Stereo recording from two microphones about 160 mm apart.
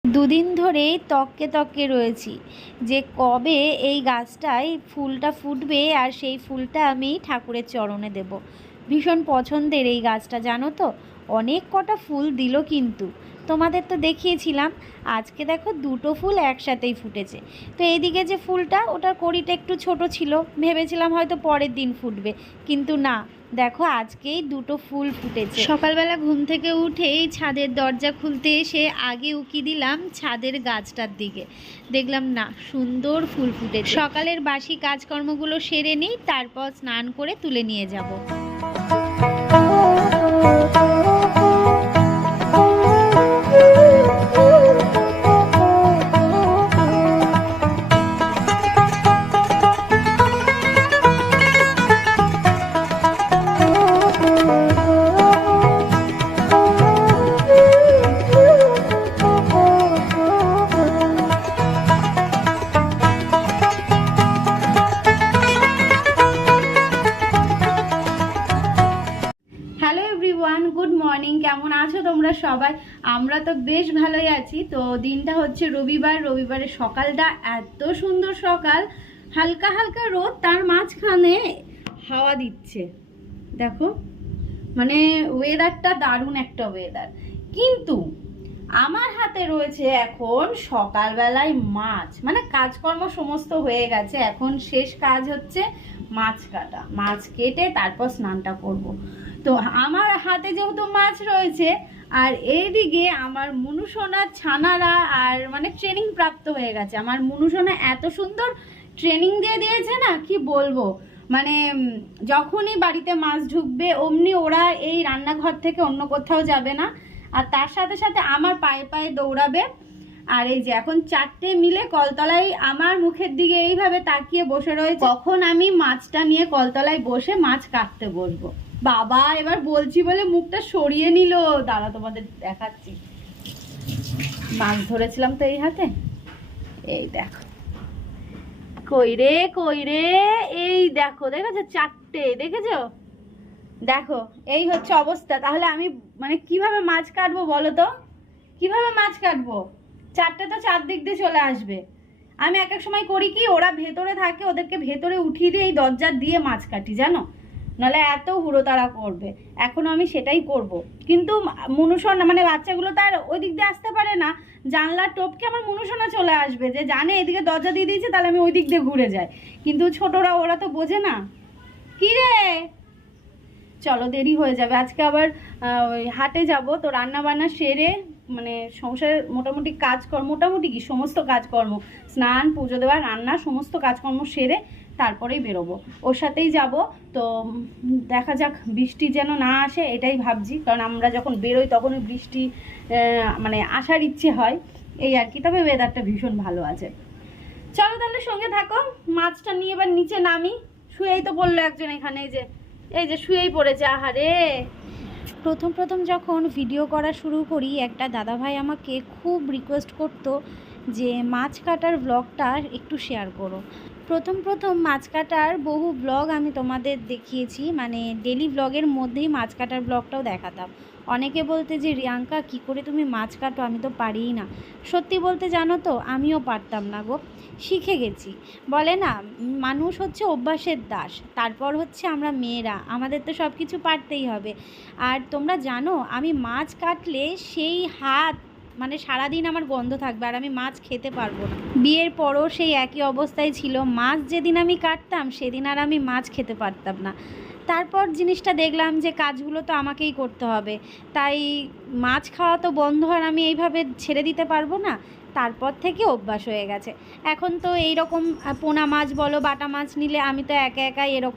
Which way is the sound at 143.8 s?
15° right (ahead or behind).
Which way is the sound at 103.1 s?
10° right (ahead or behind).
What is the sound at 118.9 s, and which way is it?
A woman's voice, 15° right (ahead or behind).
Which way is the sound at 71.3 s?
15° right (ahead or behind).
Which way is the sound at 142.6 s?
Centre (ahead or behind).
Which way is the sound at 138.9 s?
5° left (ahead or behind).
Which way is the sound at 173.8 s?
15° right (ahead or behind).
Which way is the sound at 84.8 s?
20° right (ahead or behind).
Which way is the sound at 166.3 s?
15° right (ahead or behind).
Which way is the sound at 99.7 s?
15° right (ahead or behind).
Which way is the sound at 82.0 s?
65° right (ahead or behind).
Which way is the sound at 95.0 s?
20° right (ahead or behind).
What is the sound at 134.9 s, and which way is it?
A woman's voice, 10° right (ahead or behind).